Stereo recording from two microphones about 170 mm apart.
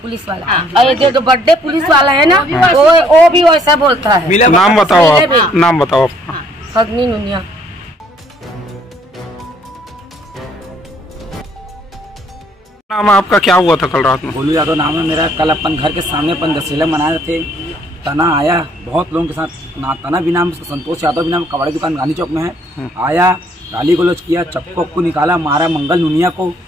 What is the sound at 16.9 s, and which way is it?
Speech, 15° right (ahead or behind).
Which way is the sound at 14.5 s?
20° right (ahead or behind).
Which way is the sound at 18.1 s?
25° right (ahead or behind).